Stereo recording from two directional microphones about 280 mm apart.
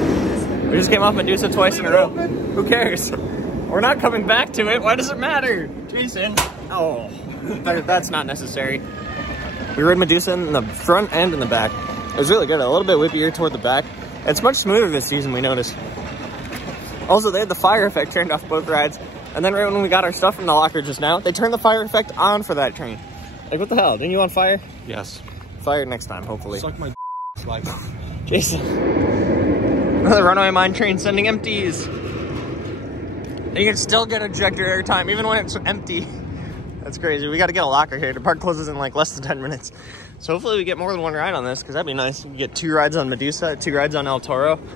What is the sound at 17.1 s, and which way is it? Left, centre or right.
Speech, centre.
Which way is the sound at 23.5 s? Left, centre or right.
Left.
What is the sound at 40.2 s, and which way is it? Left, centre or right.
Speech, centre.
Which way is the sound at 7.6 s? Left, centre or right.
Centre.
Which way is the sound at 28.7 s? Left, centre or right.
Right.